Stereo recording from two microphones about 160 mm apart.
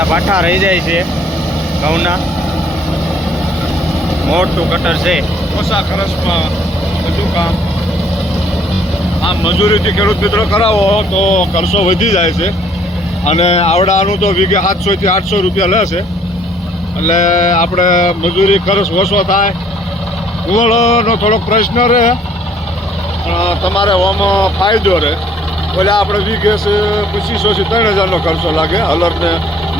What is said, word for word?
પાઠા રહી જાય છે ઘઉંના. મોટું કટર છે. ઓછા ખર્ચમાં બધું કામ. આ મજૂરીથી ખેડૂત મિત્રો કરાવો તો ખર્ચો વધી જાય છે અને આવડાનું તો વીઘે સાતસો થી આઠસો રૂપિયા લે છે. એટલે આપણે મજૂરી ખર્ચ ઓછો થાય. કુવળનો થોડોક પ્રશ્ન રહે પણ તમારે આમાં ફાયદો રહે. એટલે આપણે વીઘે છે પચીસો થી ત્રણ હજારનો ખર્ચો લાગે હલરને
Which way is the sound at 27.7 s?
25° left (ahead or behind).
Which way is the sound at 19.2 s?
55° left (ahead or behind).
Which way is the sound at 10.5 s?
40° left (ahead or behind).